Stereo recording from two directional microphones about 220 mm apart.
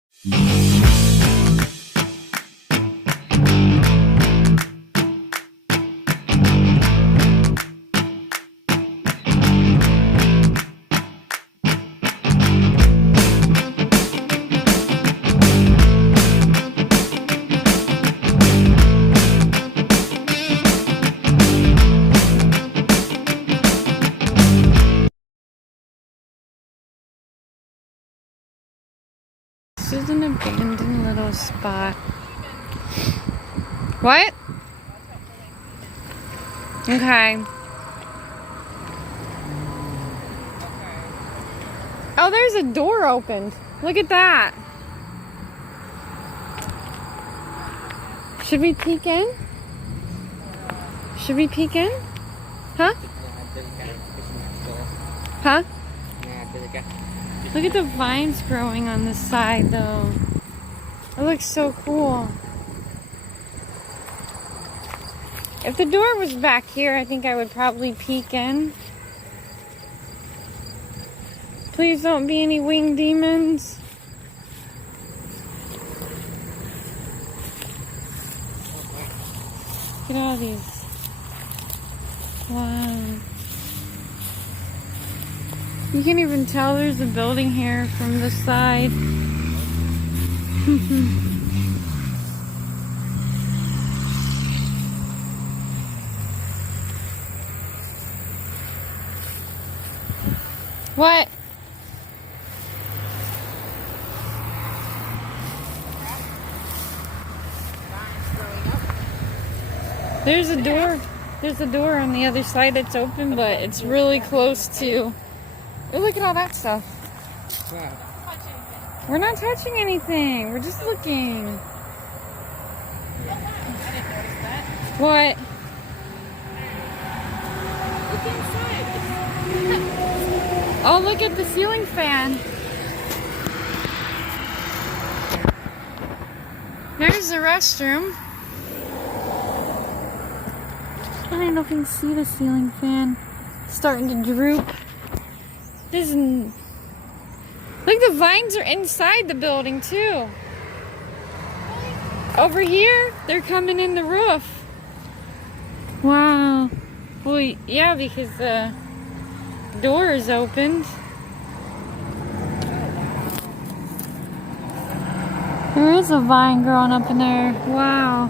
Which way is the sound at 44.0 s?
10° left (ahead or behind).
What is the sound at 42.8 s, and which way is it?
Speech, 10° right (ahead or behind).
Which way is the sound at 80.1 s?
25° left (ahead or behind).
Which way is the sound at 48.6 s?
10° right (ahead or behind).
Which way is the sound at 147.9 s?
35° left (ahead or behind).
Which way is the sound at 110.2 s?
30° left (ahead or behind).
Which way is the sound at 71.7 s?
15° left (ahead or behind).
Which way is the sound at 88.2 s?
25° left (ahead or behind).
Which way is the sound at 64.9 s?
10° left (ahead or behind).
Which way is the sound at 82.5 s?
25° left (ahead or behind).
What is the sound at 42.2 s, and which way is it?
Speech, 20° left (ahead or behind).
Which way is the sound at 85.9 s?
15° left (ahead or behind).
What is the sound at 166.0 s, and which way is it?
Speech, 5° left (ahead or behind).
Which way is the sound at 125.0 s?
25° left (ahead or behind).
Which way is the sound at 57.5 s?
5° left (ahead or behind).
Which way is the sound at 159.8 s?
25° left (ahead or behind).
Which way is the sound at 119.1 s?
15° left (ahead or behind).